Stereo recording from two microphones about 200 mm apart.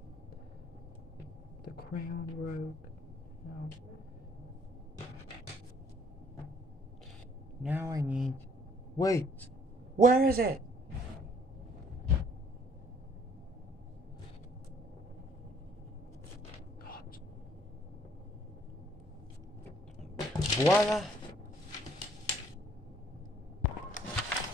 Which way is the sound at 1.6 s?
45° left (ahead or behind).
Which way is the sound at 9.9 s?
45° right (ahead or behind).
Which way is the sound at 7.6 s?
10° right (ahead or behind).